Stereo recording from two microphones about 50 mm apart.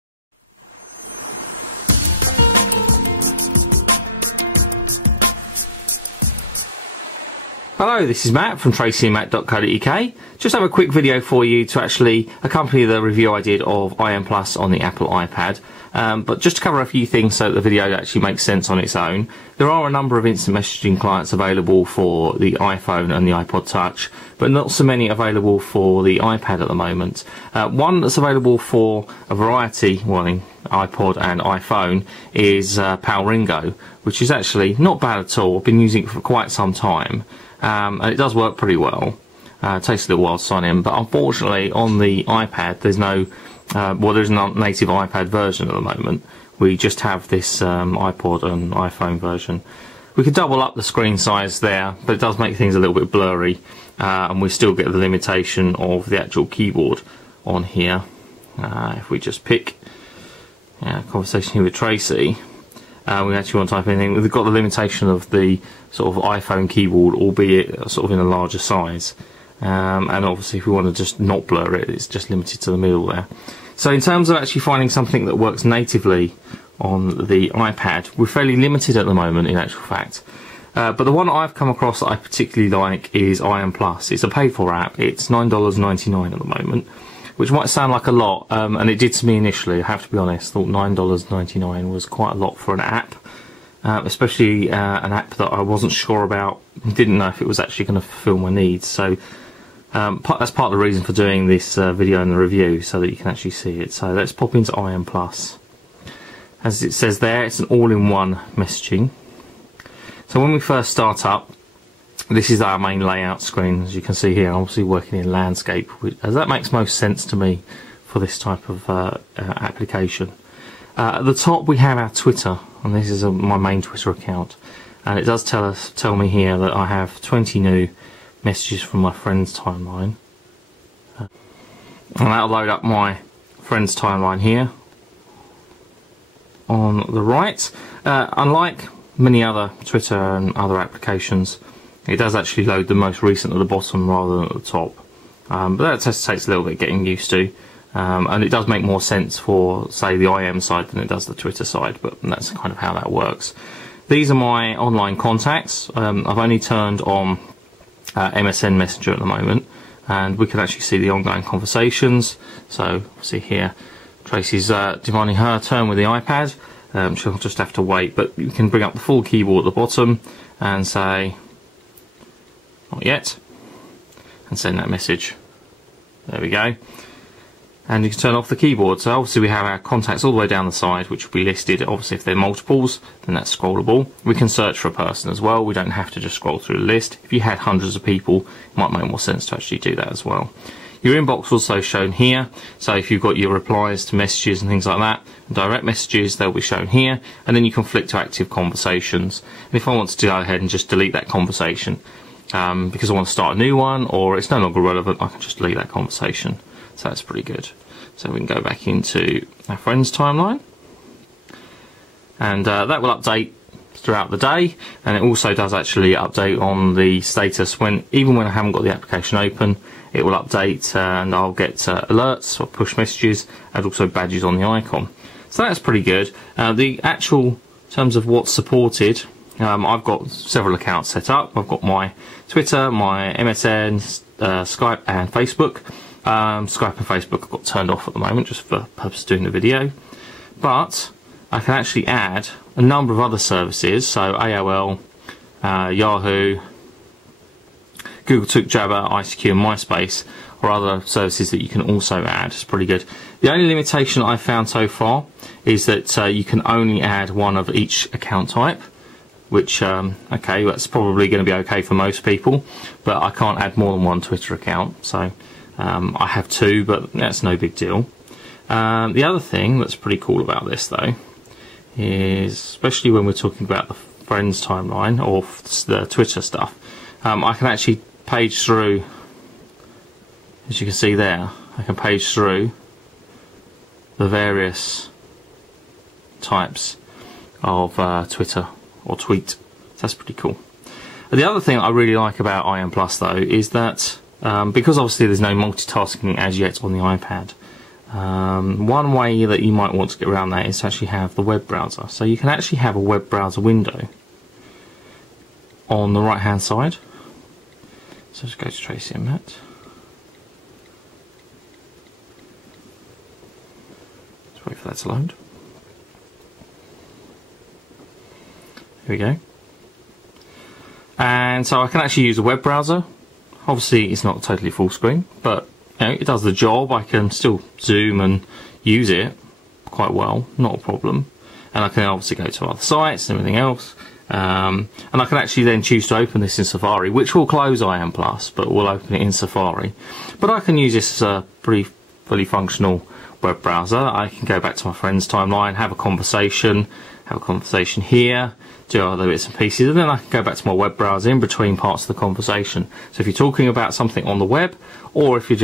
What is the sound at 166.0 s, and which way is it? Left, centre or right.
Speech, centre.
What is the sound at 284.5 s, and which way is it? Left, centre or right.
Speech, centre.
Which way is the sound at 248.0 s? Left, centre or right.
Centre.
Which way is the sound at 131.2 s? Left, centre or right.
Centre.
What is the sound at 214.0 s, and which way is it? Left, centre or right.
Speech, centre.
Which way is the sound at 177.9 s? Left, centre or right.
Centre.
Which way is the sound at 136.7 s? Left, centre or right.
Centre.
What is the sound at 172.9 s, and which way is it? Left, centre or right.
Speech, centre.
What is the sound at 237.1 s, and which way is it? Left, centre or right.
Speech, centre.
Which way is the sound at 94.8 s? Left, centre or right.
Left.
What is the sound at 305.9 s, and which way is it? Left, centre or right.
Speech, centre.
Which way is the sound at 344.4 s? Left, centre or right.
Left.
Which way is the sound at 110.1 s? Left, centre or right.
Left.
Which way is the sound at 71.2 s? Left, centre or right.
Left.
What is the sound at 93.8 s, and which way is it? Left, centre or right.
Speech, centre.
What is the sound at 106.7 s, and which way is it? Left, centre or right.
Speech, centre.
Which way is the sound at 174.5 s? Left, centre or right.
Centre.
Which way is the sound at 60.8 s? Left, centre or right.
Centre.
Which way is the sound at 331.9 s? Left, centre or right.
Centre.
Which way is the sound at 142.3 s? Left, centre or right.
Centre.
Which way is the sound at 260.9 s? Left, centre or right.
Centre.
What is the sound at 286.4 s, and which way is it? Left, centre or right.
Speech, centre.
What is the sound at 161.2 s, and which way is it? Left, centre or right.
Speech, left.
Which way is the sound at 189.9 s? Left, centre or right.
Centre.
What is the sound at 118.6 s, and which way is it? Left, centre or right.
Speech, centre.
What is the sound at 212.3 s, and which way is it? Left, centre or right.
Speech, centre.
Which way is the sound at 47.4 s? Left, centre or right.
Centre.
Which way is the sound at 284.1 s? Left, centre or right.
Centre.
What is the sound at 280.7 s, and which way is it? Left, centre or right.
Speech, centre.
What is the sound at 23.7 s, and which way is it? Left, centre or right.
Speech, left.